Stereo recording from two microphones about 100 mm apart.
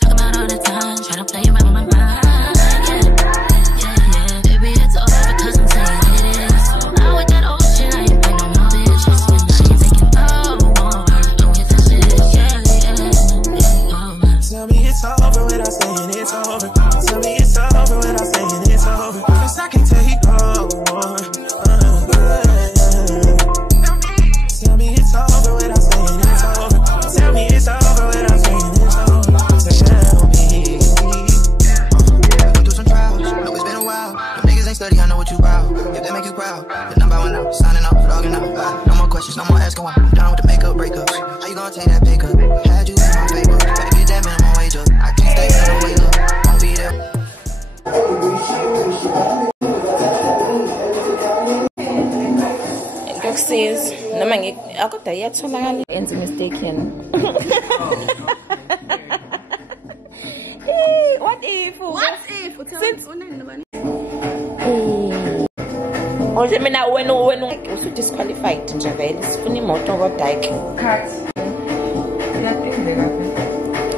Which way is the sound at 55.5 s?
15° right (ahead or behind).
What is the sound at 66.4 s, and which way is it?
Speech, 15° right (ahead or behind).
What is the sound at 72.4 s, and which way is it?
Music, 20° left (ahead or behind).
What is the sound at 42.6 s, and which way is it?
Music, centre (ahead or behind).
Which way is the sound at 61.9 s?
15° right (ahead or behind).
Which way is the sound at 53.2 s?
10° right (ahead or behind).